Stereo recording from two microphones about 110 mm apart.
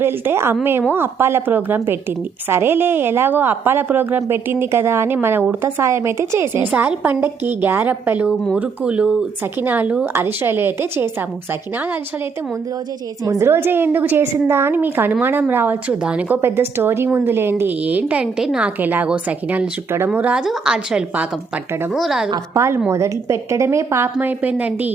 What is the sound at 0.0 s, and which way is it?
A woman's voice, 20° right (ahead or behind).